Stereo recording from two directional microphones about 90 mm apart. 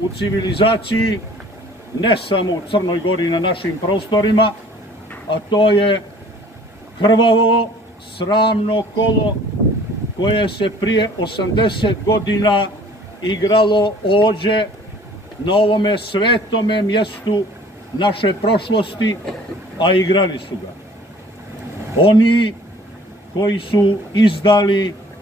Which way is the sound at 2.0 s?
75° left (ahead or behind).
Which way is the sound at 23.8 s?
70° left (ahead or behind).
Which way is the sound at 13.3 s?
60° left (ahead or behind).